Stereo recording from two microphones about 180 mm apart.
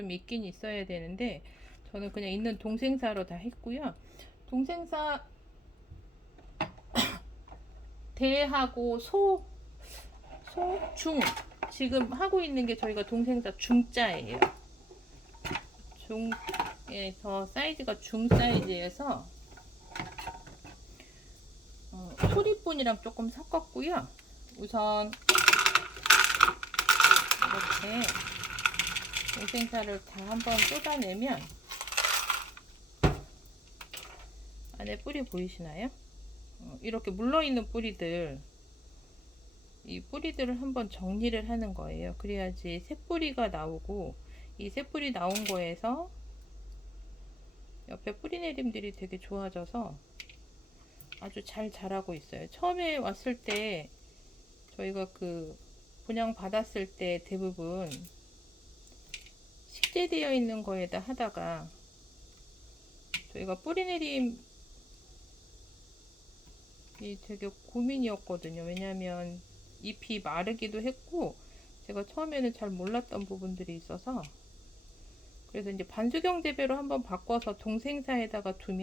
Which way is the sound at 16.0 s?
5° right (ahead or behind).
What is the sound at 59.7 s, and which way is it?
Speech, 5° left (ahead or behind).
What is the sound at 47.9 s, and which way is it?
Speech, centre (ahead or behind).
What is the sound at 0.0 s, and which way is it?
Speech, 5° right (ahead or behind).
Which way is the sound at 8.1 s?
5° right (ahead or behind).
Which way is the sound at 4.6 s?
25° right (ahead or behind).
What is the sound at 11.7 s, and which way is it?
Speech, 10° right (ahead or behind).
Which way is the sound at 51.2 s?
Centre (ahead or behind).